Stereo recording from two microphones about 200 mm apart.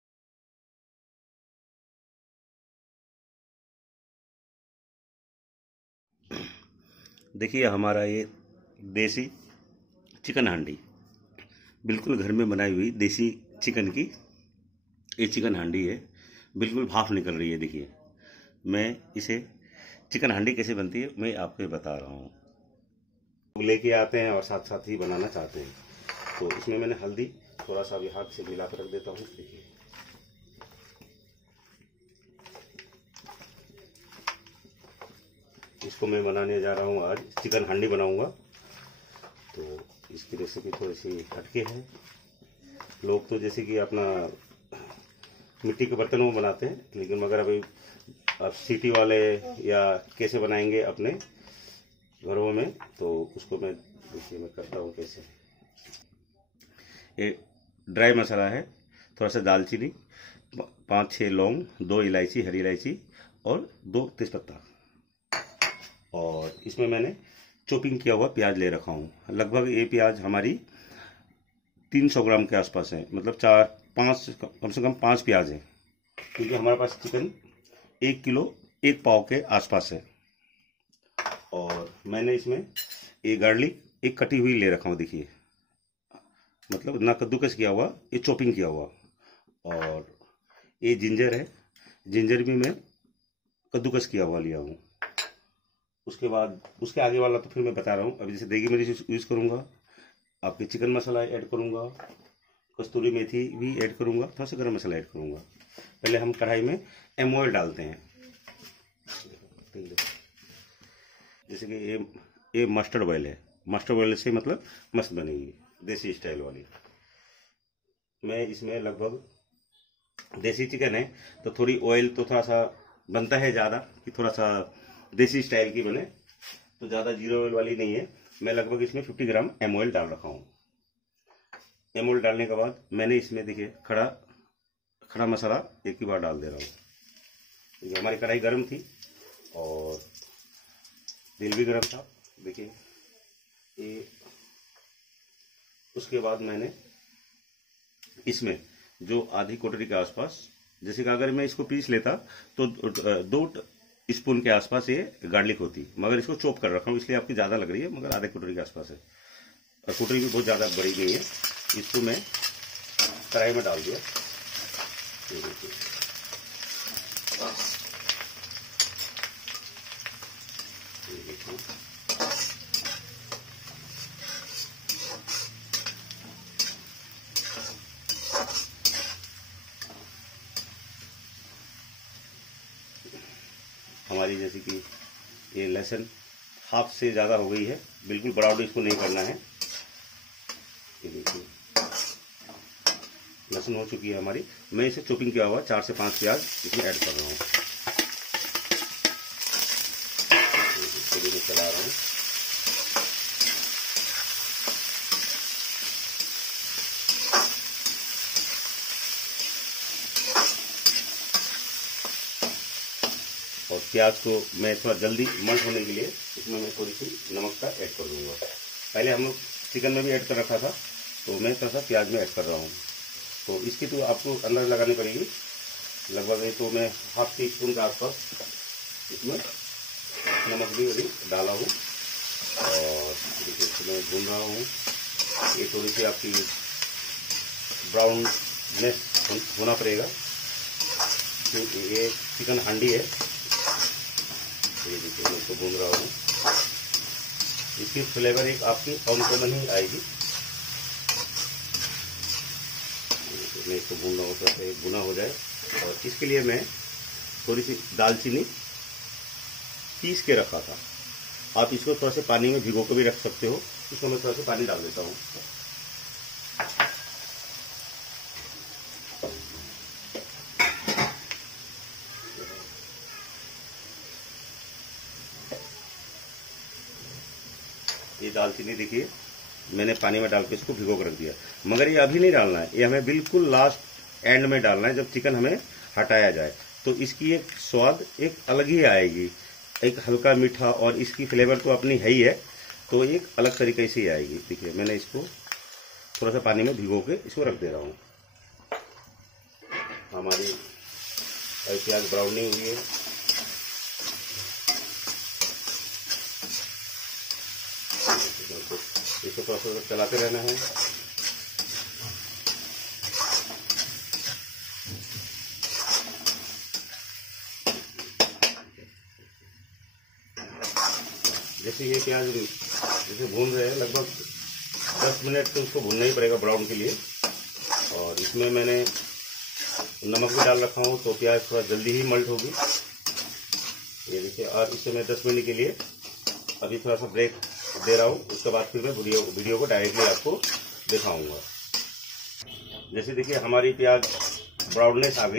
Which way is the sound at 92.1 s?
55° left (ahead or behind).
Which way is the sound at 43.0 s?
50° left (ahead or behind).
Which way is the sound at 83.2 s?
50° left (ahead or behind).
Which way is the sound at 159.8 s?
55° left (ahead or behind).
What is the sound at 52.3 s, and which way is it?
Speech, 50° left (ahead or behind).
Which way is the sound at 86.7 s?
50° left (ahead or behind).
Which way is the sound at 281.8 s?
55° left (ahead or behind).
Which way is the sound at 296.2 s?
55° left (ahead or behind).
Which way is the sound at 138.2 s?
55° left (ahead or behind).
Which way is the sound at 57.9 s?
55° left (ahead or behind).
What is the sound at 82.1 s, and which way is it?
Speech, 35° left (ahead or behind).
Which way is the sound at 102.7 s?
50° left (ahead or behind).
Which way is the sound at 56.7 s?
50° left (ahead or behind).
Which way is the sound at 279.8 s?
60° left (ahead or behind).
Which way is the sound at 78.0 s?
50° left (ahead or behind).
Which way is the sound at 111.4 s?
55° left (ahead or behind).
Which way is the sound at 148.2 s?
55° left (ahead or behind).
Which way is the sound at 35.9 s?
50° left (ahead or behind).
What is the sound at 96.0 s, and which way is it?
Speech, 40° left (ahead or behind).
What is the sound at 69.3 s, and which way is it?
A man's voice, 55° left (ahead or behind).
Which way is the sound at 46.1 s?
50° left (ahead or behind).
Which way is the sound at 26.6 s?
55° left (ahead or behind).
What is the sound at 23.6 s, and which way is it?
Speech, 55° left (ahead or behind).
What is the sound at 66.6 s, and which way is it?
Speech, 45° left (ahead or behind).